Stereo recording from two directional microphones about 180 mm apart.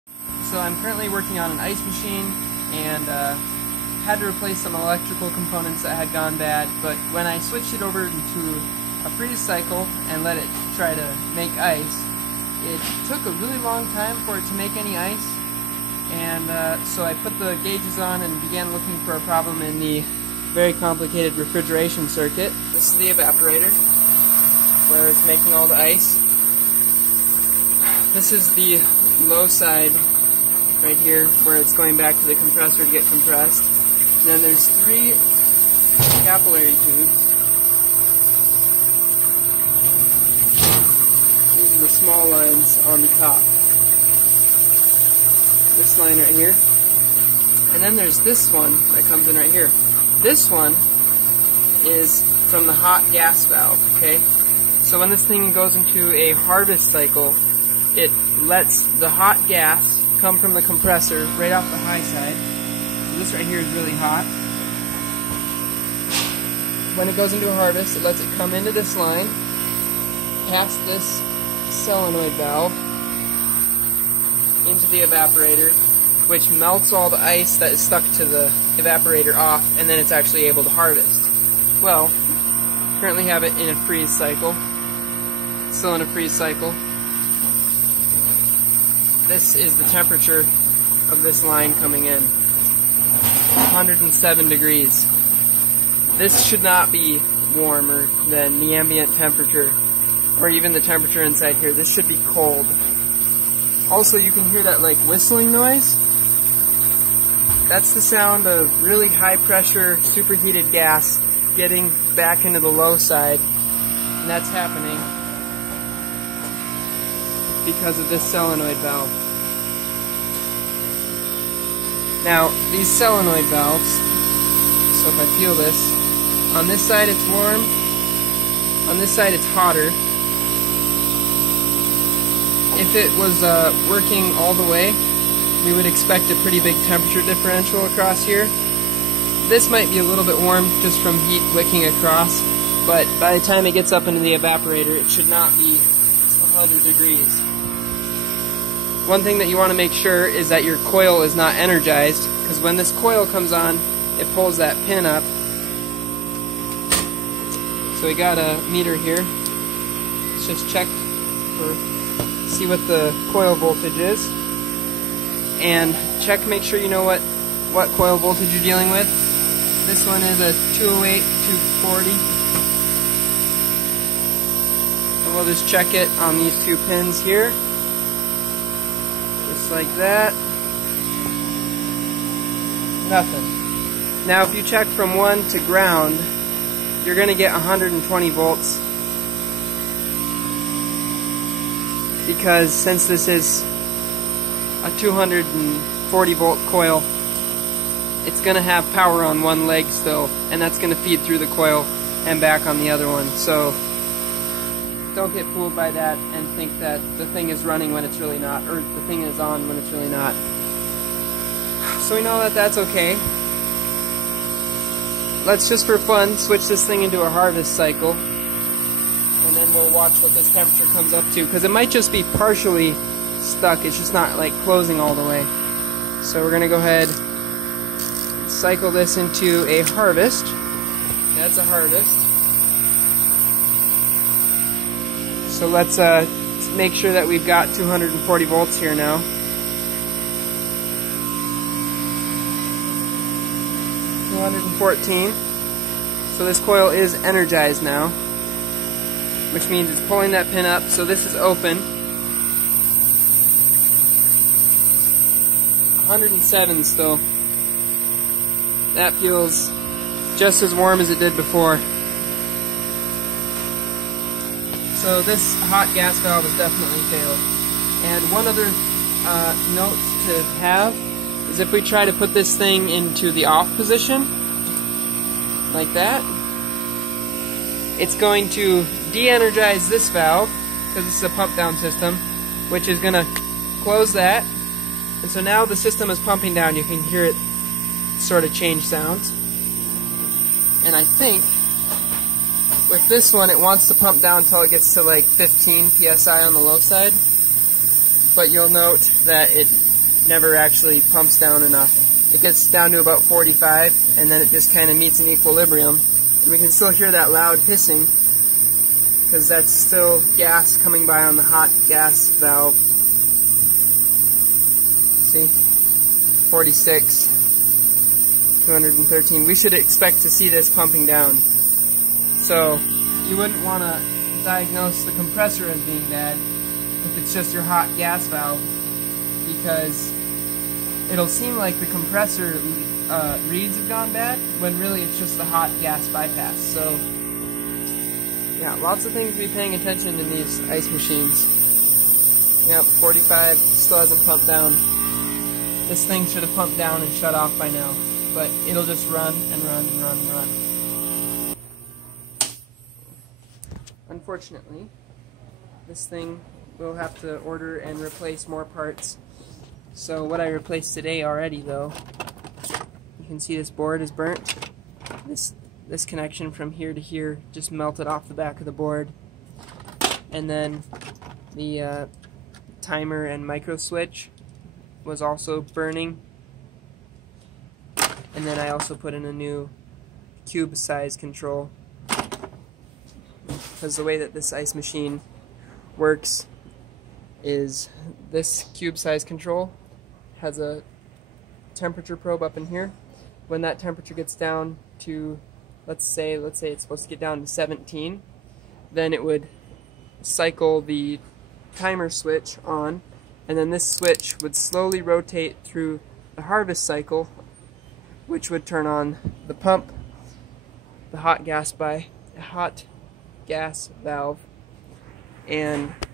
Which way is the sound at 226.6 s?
30° right (ahead or behind).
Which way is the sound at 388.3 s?
5° right (ahead or behind).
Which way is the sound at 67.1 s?
20° left (ahead or behind).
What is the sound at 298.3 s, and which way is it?
Speech, 20° right (ahead or behind).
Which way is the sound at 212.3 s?
10° right (ahead or behind).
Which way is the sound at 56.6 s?
10° right (ahead or behind).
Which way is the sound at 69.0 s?
25° left (ahead or behind).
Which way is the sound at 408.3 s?
15° right (ahead or behind).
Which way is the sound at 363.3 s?
10° right (ahead or behind).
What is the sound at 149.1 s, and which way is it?
Speech, centre (ahead or behind).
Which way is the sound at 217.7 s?
25° right (ahead or behind).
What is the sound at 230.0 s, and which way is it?
Speech, 45° right (ahead or behind).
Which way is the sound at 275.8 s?
30° right (ahead or behind).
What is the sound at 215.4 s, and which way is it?
Speech, 20° right (ahead or behind).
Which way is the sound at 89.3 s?
Centre (ahead or behind).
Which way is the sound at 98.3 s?
5° right (ahead or behind).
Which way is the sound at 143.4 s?
25° right (ahead or behind).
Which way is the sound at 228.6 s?
30° right (ahead or behind).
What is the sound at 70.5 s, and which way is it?
Speech, 25° left (ahead or behind).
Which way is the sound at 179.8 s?
5° right (ahead or behind).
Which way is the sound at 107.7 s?
15° right (ahead or behind).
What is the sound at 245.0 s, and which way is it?
Speech, 15° right (ahead or behind).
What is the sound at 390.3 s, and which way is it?
Speech, 20° left (ahead or behind).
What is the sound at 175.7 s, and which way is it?
Speech, centre (ahead or behind).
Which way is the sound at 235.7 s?
15° right (ahead or behind).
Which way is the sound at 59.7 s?
Centre (ahead or behind).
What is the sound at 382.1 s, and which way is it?
Typewriter, 10° right (ahead or behind).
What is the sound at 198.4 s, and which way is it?
Speech, 5° right (ahead or behind).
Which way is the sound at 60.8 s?
15° right (ahead or behind).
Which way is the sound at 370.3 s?
25° right (ahead or behind).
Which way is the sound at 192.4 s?
10° right (ahead or behind).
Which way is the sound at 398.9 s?
Centre (ahead or behind).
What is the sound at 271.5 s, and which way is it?
Speech, 25° right (ahead or behind).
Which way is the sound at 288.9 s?
20° left (ahead or behind).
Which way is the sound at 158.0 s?
Centre (ahead or behind).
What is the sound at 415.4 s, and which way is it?
Speech, 5° left (ahead or behind).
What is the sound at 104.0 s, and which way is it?
Speech, 15° right (ahead or behind).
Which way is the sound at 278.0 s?
Centre (ahead or behind).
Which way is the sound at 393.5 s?
10° left (ahead or behind).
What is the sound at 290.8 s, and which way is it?
Speech, 25° right (ahead or behind).